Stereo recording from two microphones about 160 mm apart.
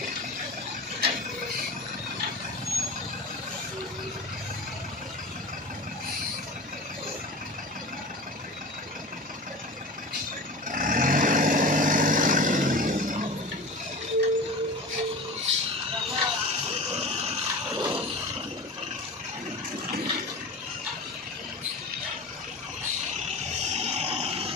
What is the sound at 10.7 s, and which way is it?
Vehicle, 60° right (ahead or behind).